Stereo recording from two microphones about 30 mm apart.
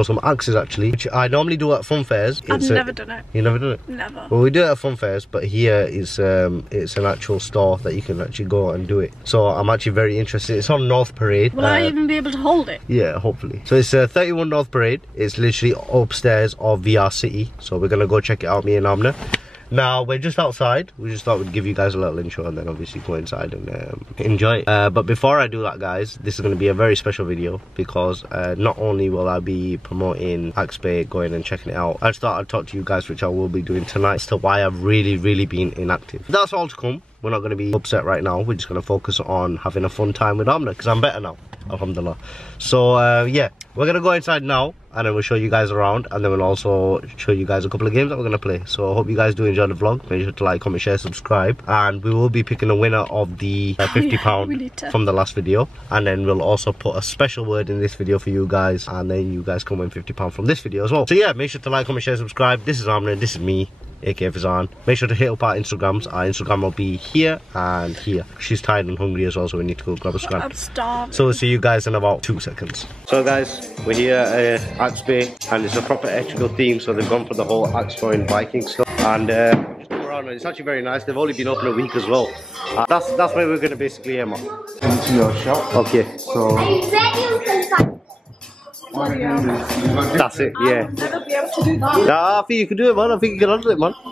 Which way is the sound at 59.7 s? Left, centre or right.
Centre.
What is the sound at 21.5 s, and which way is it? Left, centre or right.
Speech, centre.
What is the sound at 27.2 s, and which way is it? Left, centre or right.
Speech, centre.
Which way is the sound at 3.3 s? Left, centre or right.
Centre.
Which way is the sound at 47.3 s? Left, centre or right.
Centre.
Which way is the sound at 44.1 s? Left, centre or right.
Centre.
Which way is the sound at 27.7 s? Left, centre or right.
Centre.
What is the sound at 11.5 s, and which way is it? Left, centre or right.
A man's voice, centre.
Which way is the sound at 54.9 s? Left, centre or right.
Centre.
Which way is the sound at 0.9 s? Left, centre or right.
Left.